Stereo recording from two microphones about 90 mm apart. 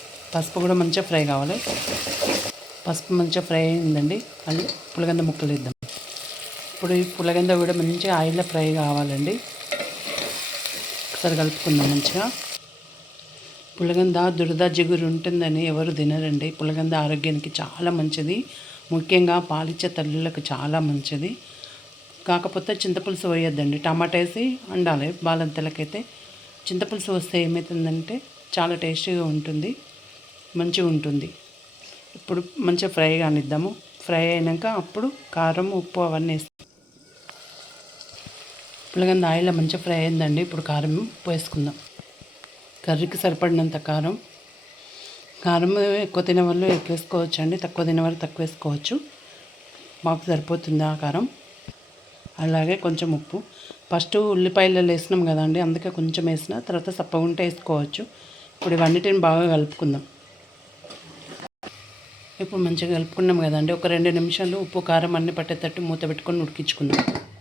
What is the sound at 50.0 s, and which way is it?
Speech, 10° left (ahead or behind).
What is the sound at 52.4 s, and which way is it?
Speech, 10° left (ahead or behind).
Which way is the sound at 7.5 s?
10° left (ahead or behind).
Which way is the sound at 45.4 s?
10° left (ahead or behind).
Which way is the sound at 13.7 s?
15° left (ahead or behind).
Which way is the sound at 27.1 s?
5° left (ahead or behind).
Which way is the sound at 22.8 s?
10° left (ahead or behind).